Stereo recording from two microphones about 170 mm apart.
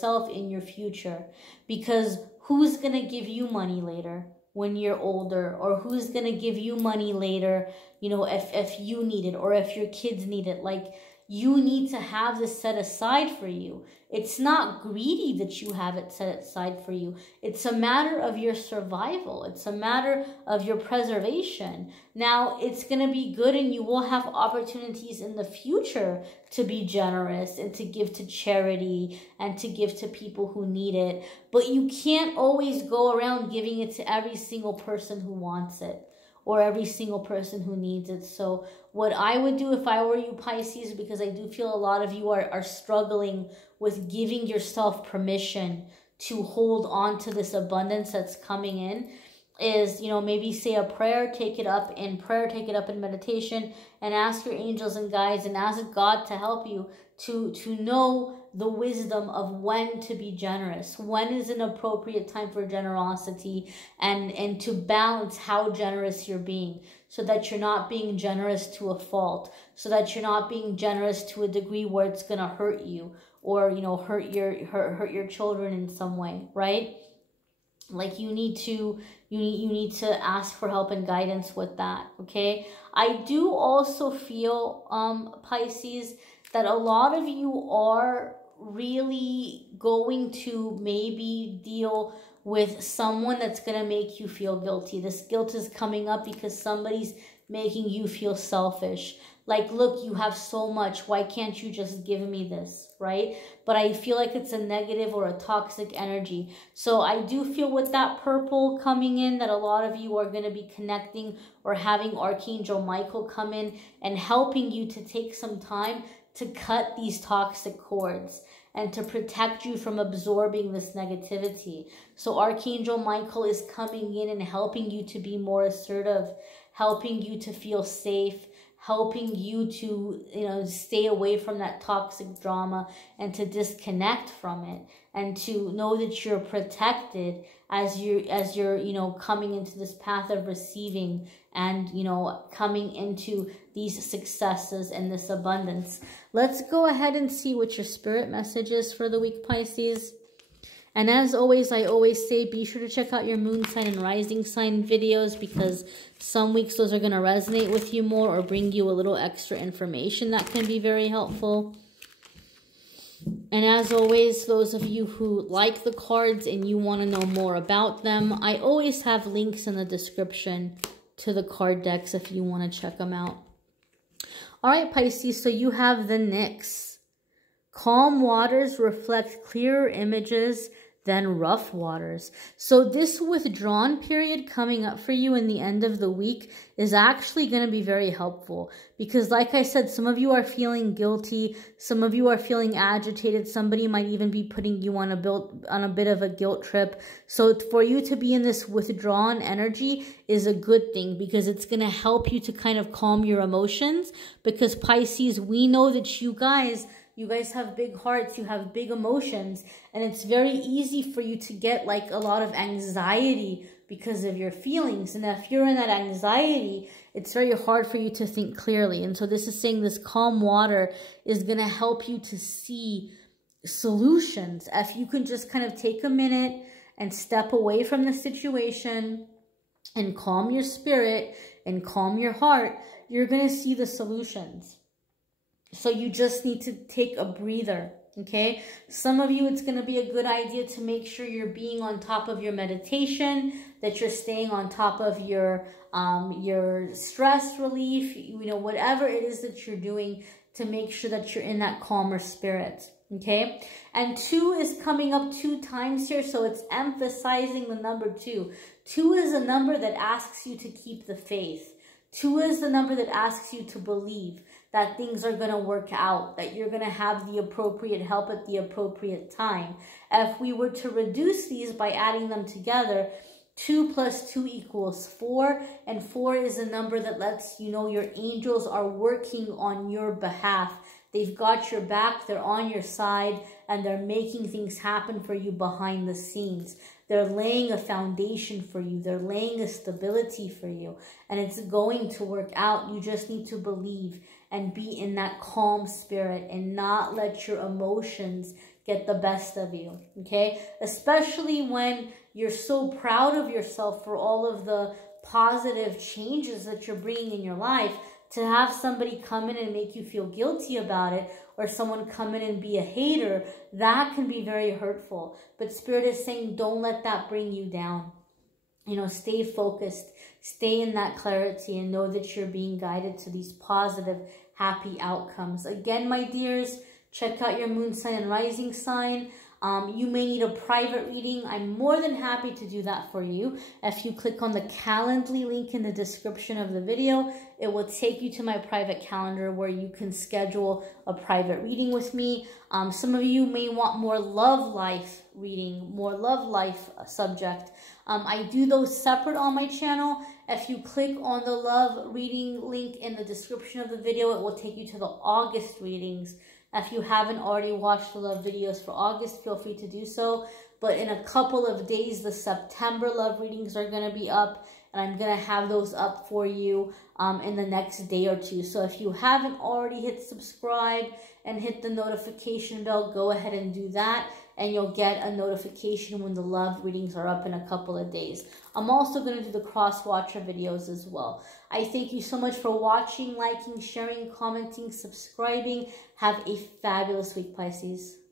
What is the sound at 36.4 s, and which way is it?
A woman's voice, 5° right (ahead or behind).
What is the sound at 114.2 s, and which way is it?
A woman's voice, 5° right (ahead or behind).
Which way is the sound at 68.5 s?
5° right (ahead or behind).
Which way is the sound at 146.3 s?
20° right (ahead or behind).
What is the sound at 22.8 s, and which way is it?
A woman's voice, 5° right (ahead or behind).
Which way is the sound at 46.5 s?
Centre (ahead or behind).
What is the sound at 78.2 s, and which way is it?
Speech, 5° right (ahead or behind).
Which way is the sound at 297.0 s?
15° right (ahead or behind).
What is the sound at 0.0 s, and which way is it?
A woman's voice, 5° right (ahead or behind).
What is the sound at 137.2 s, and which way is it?
A woman's voice, 5° right (ahead or behind).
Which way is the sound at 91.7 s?
5° right (ahead or behind).